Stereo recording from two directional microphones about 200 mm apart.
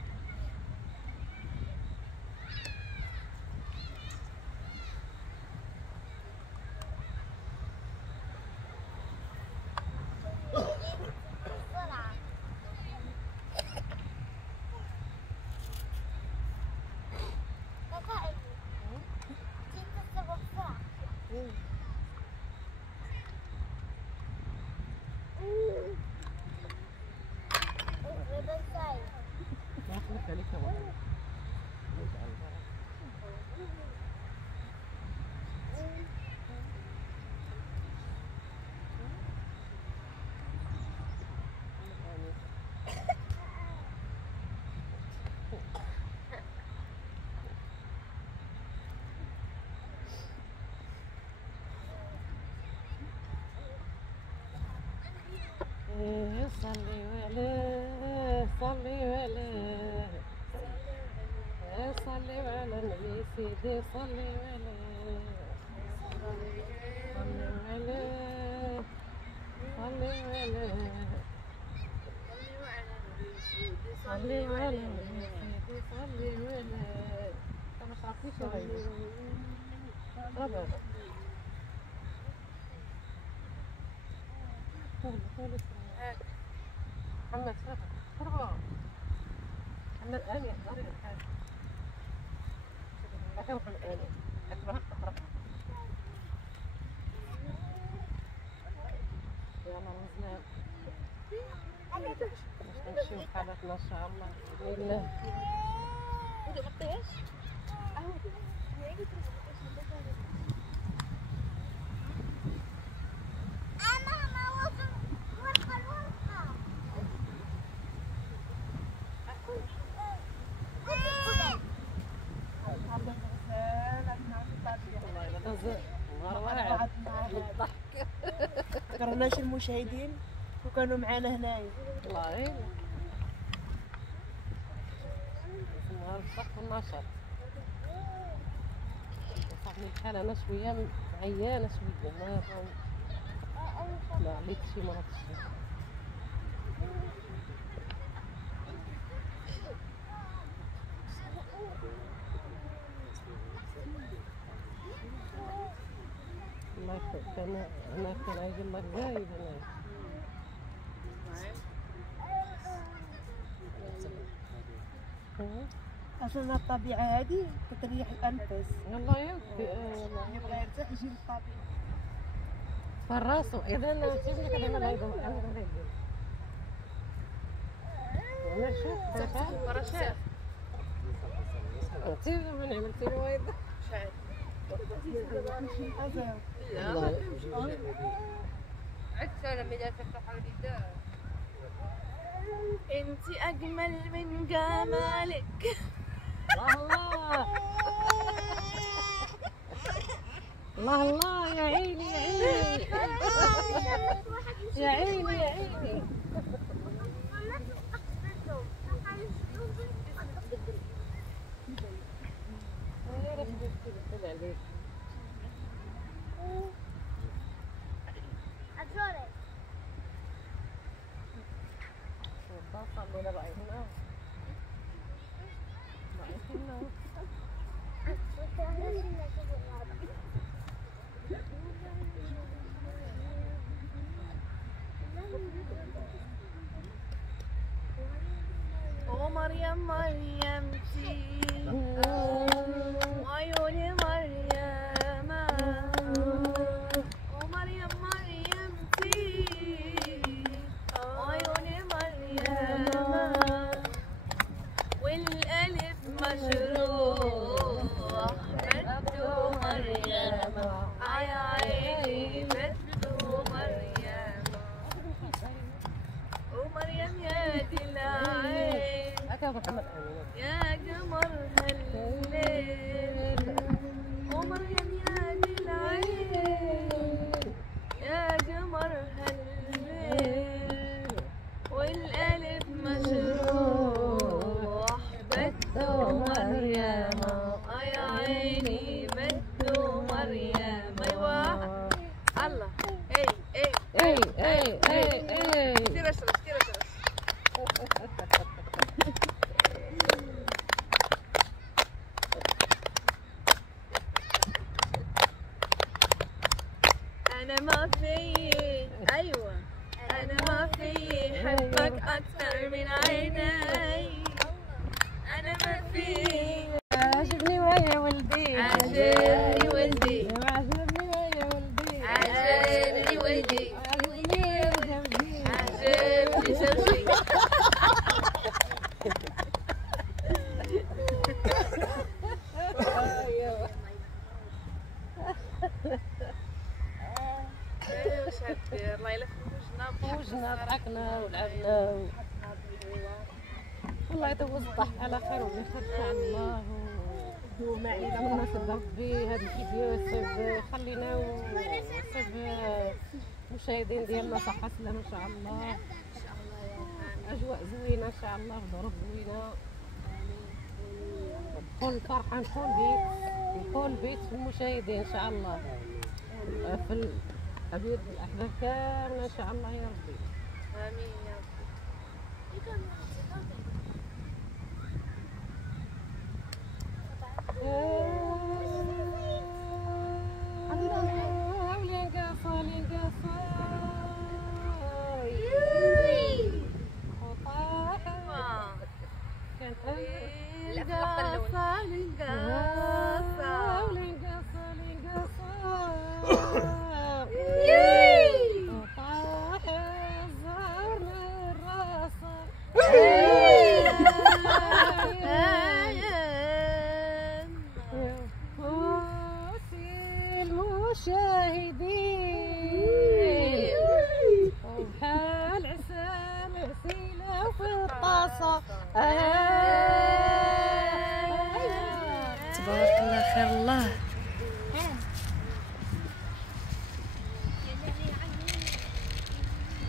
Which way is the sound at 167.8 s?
25° right (ahead or behind).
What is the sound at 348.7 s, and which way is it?
Speech, 25° left (ahead or behind).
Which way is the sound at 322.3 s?
15° right (ahead or behind).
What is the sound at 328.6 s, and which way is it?
Duck, 15° right (ahead or behind).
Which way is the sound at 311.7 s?
5° right (ahead or behind).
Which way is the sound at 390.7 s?
Centre (ahead or behind).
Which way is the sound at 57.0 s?
25° left (ahead or behind).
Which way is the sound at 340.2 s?
25° left (ahead or behind).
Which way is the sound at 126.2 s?
25° left (ahead or behind).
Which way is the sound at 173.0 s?
25° left (ahead or behind).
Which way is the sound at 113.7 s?
10° right (ahead or behind).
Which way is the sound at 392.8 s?
Centre (ahead or behind).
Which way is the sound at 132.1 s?
20° left (ahead or behind).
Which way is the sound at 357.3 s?
25° left (ahead or behind).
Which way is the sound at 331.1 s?
Centre (ahead or behind).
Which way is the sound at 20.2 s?
5° right (ahead or behind).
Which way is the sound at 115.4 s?
10° right (ahead or behind).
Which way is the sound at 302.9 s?
5° right (ahead or behind).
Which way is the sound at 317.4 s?
15° left (ahead or behind).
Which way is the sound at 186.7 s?
5° right (ahead or behind).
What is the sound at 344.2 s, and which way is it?
Speech, 25° left (ahead or behind).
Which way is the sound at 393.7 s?
20° left (ahead or behind).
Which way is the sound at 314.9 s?
Centre (ahead or behind).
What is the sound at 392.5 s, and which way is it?
Carnatic music, 15° left (ahead or behind).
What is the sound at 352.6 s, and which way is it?
Speech, 25° left (ahead or behind).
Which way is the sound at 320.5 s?
10° left (ahead or behind).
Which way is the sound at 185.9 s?
25° right (ahead or behind).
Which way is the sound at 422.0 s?
15° left (ahead or behind).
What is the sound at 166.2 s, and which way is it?
Speech, 20° right (ahead or behind).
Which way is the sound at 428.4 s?
50° right (ahead or behind).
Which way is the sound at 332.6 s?
20° left (ahead or behind).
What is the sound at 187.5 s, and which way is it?
Speech, 30° right (ahead or behind).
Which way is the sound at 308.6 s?
5° right (ahead or behind).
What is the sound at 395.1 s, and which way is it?
Wail, 25° left (ahead or behind).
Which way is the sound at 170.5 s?
20° right (ahead or behind).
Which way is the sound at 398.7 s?
25° left (ahead or behind).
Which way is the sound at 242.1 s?
15° left (ahead or behind).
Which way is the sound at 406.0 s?
5° right (ahead or behind).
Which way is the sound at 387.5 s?
25° left (ahead or behind).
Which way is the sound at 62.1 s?
25° left (ahead or behind).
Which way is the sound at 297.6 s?
5° right (ahead or behind).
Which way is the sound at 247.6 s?
5° right (ahead or behind).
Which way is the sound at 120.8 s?
10° right (ahead or behind).